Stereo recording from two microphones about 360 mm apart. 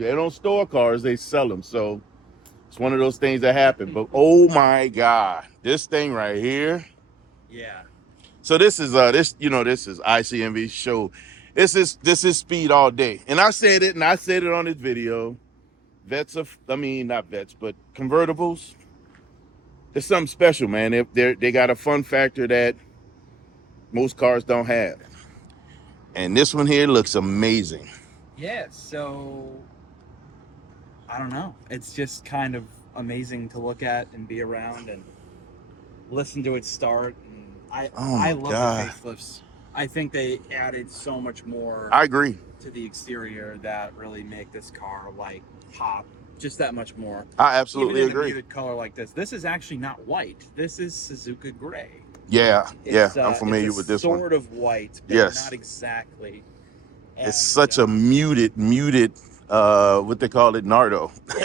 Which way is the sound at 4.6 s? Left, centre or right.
Centre.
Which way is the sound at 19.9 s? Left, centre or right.
Centre.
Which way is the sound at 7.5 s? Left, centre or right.
Left.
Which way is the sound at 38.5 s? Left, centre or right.
Centre.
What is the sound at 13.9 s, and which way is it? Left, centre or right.
A man's voice, centre.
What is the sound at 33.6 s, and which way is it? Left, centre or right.
Speech, left.